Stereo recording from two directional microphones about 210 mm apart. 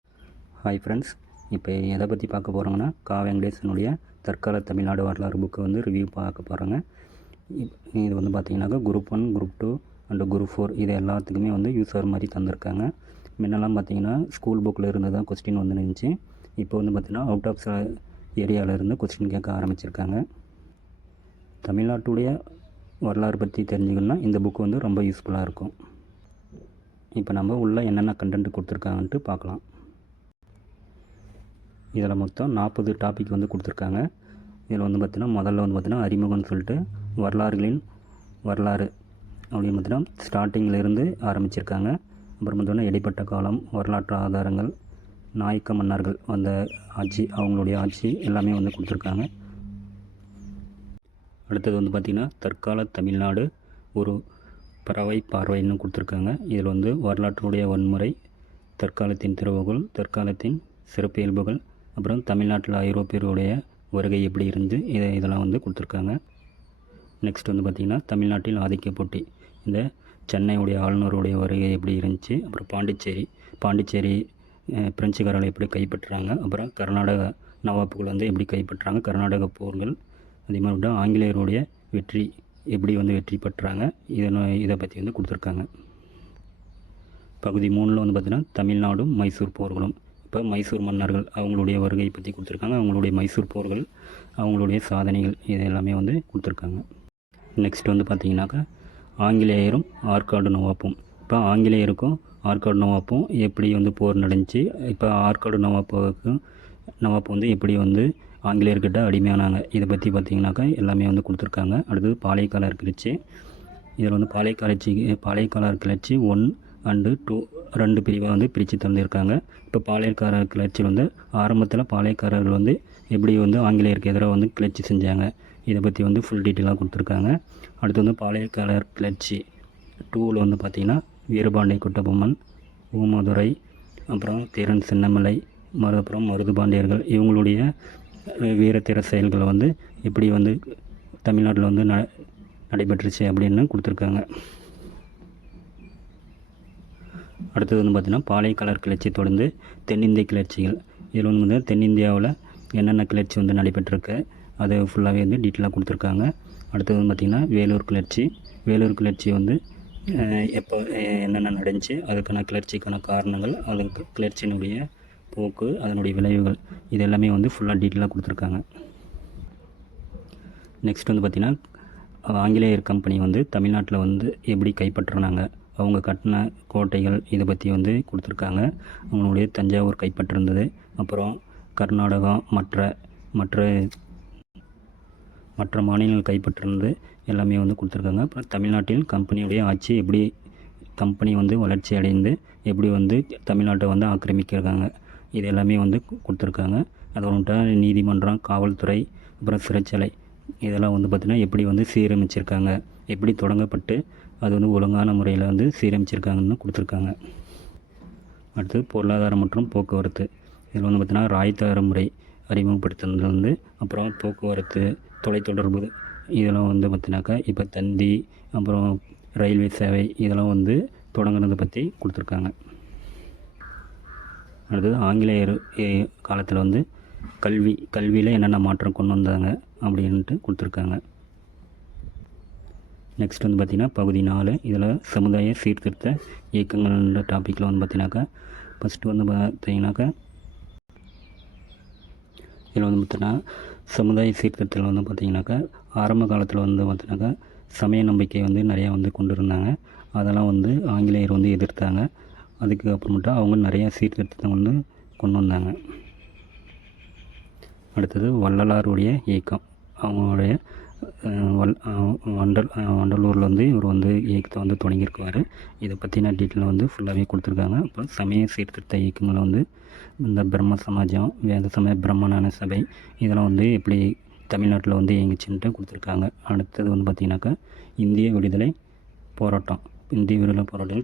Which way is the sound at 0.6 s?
20° right (ahead or behind).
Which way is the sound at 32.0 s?
20° right (ahead or behind).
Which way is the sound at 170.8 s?
35° right (ahead or behind).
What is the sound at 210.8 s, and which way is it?
Speech, 35° right (ahead or behind).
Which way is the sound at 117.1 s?
35° right (ahead or behind).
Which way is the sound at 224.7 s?
35° right (ahead or behind).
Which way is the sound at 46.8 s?
15° right (ahead or behind).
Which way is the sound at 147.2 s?
35° right (ahead or behind).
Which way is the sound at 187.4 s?
35° right (ahead or behind).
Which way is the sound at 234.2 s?
35° right (ahead or behind).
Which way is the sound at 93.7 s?
35° right (ahead or behind).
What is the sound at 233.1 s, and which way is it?
Speech, 35° right (ahead or behind).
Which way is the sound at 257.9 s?
35° right (ahead or behind).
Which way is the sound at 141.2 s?
35° right (ahead or behind).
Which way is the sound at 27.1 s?
20° right (ahead or behind).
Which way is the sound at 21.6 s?
15° right (ahead or behind).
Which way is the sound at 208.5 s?
35° right (ahead or behind).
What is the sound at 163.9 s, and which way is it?
Speech, 35° right (ahead or behind).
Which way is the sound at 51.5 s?
35° right (ahead or behind).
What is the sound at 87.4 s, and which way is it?
Speech, 35° right (ahead or behind).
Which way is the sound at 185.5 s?
35° right (ahead or behind).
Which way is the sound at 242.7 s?
25° right (ahead or behind).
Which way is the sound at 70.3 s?
35° right (ahead or behind).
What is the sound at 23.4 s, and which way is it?
Speech, 15° right (ahead or behind).